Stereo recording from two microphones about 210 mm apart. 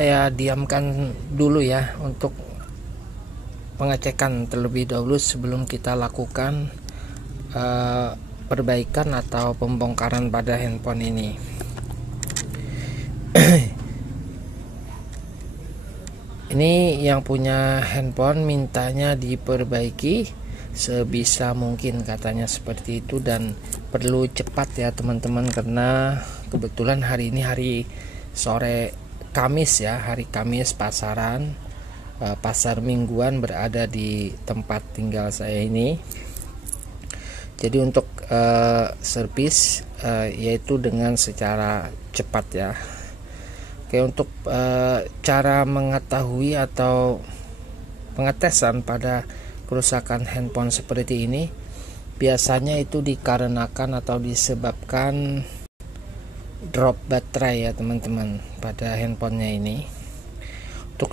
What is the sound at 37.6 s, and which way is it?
Speech, 15° right (ahead or behind).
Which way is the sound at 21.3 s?
20° right (ahead or behind).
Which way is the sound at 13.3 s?
15° right (ahead or behind).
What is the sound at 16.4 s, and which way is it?
Speech, 15° right (ahead or behind).